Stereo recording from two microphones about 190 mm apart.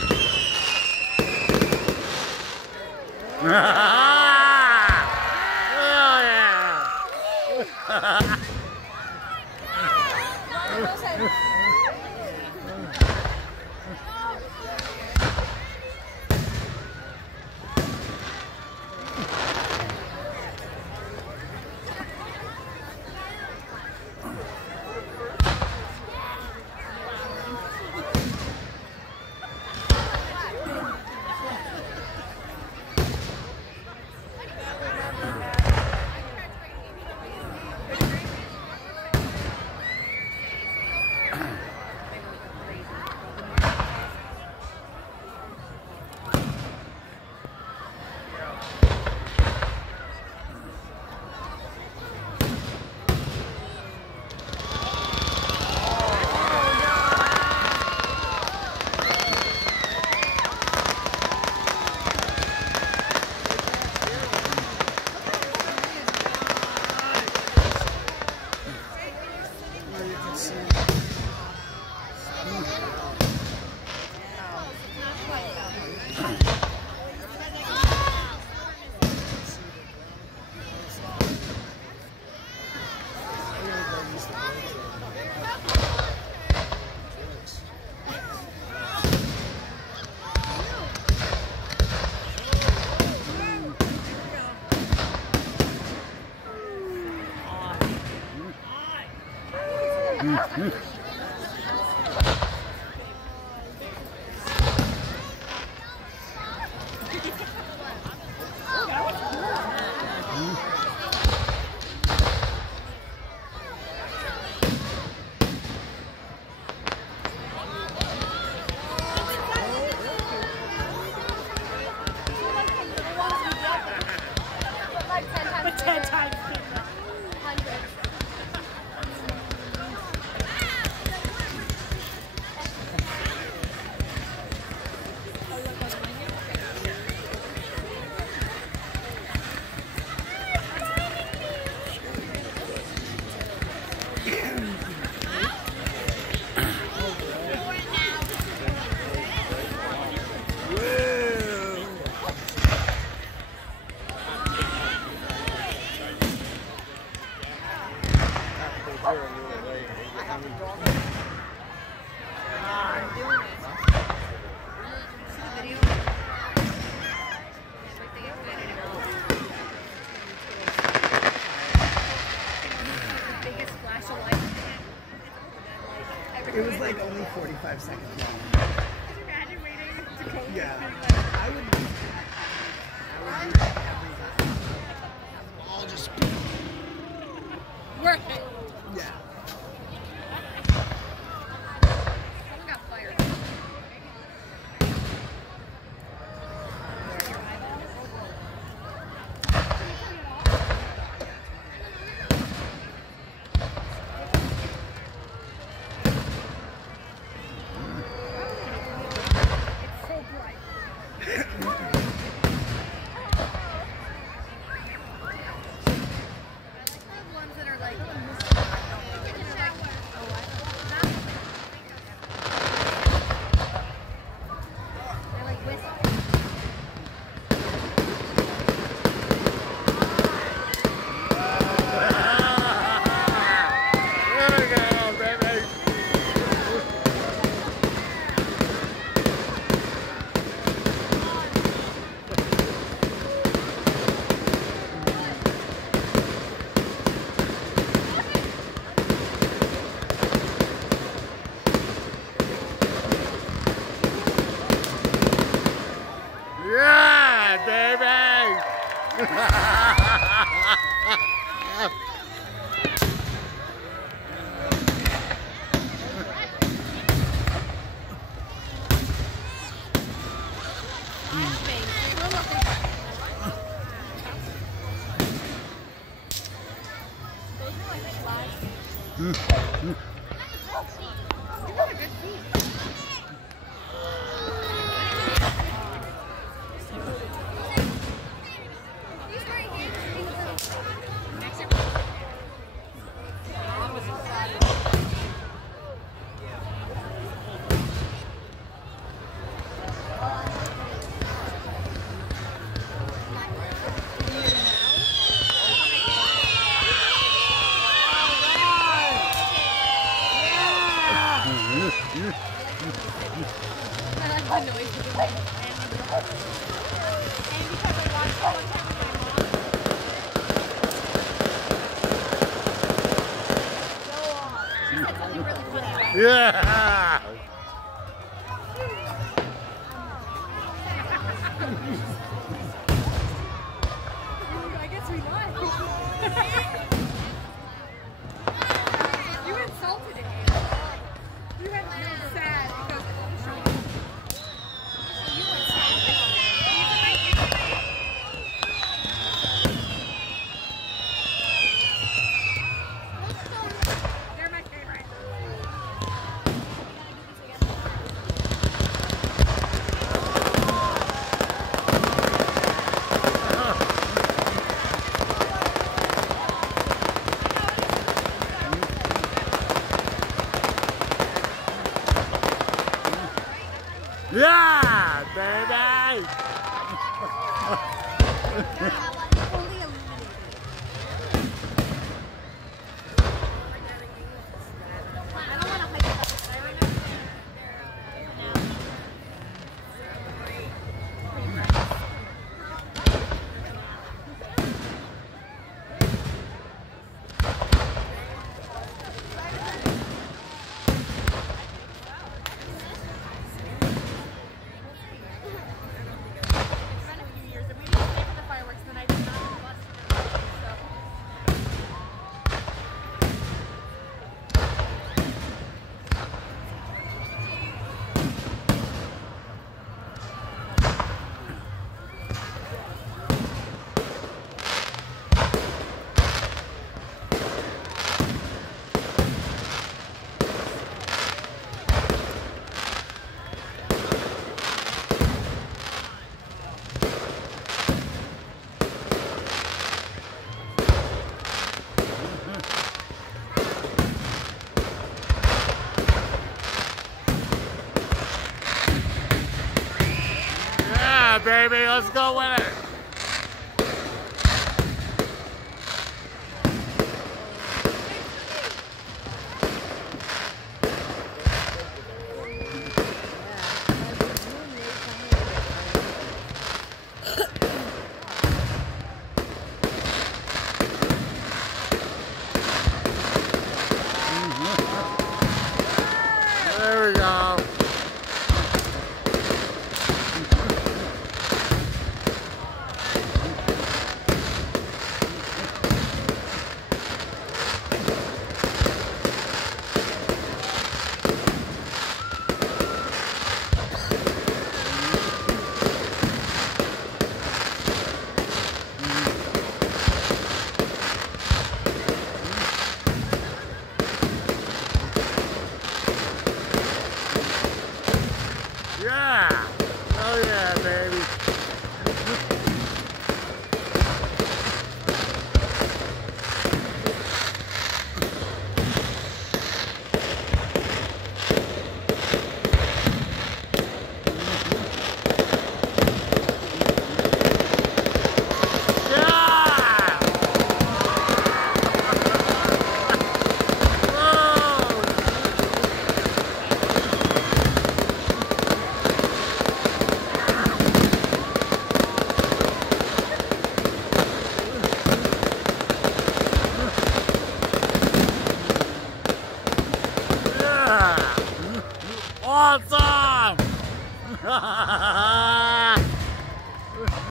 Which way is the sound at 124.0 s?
5° right (ahead or behind).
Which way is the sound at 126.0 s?
25° right (ahead or behind).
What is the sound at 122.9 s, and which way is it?
Run, 5° right (ahead or behind).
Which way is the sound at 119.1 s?
10° right (ahead or behind).